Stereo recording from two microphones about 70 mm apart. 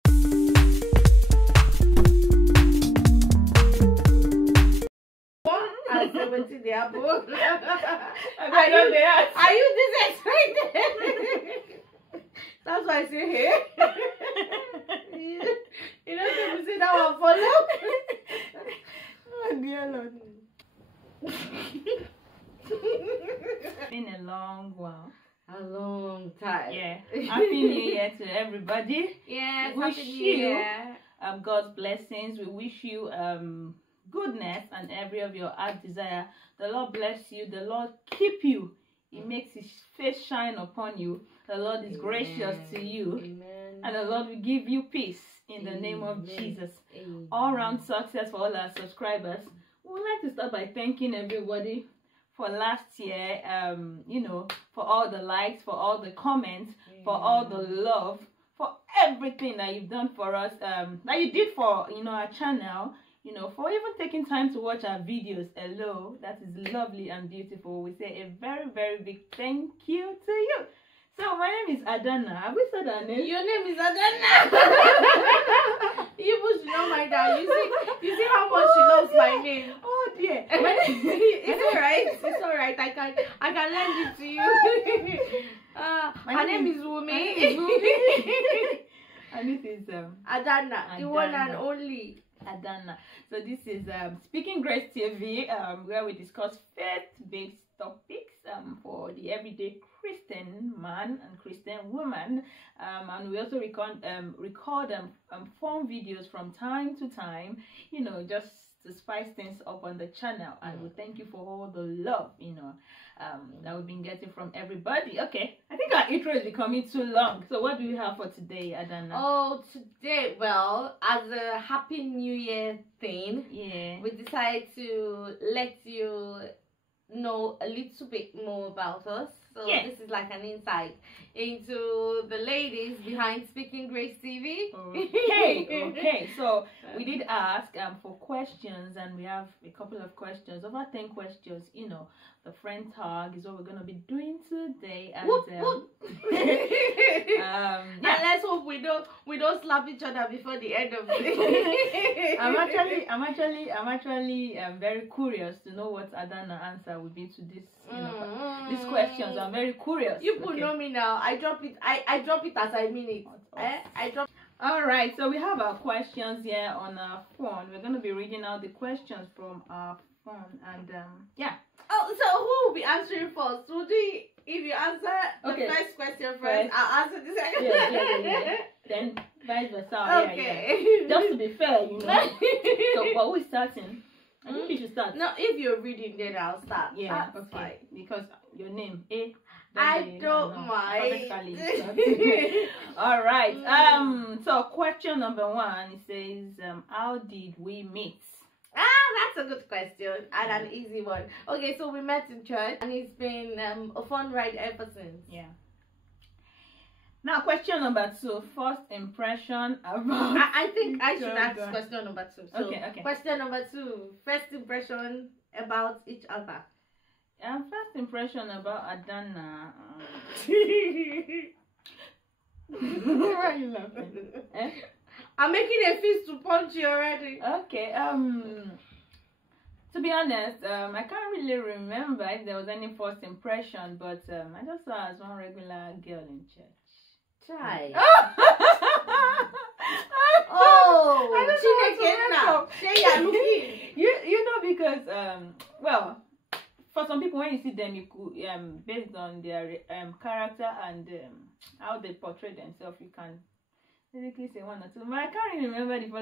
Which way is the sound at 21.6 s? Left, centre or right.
Centre.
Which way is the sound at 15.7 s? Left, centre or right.
Left.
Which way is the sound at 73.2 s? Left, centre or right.
Centre.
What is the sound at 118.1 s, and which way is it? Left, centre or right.
A woman's voice, right.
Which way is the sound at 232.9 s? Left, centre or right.
Right.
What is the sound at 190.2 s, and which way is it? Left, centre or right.
A woman's voice, left.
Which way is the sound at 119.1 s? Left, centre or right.
Left.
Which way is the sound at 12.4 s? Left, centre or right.
Left.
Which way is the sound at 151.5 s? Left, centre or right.
Left.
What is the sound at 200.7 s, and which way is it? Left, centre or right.
A woman's voice, left.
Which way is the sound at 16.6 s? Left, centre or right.
Left.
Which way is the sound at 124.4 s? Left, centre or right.
Left.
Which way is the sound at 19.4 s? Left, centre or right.
Right.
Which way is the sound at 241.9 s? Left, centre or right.
Left.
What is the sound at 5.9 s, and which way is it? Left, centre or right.
Chuckle, right.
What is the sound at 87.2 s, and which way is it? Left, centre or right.
A woman's voice, centre.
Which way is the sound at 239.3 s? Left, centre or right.
Right.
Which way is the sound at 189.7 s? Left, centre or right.
Left.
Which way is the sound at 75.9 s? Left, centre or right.
Left.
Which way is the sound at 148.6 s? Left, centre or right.
Centre.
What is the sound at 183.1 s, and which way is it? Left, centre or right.
Speech, right.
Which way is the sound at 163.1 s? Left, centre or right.
Left.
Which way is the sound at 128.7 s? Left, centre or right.
Centre.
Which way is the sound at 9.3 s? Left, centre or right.
Left.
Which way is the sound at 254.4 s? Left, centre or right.
Right.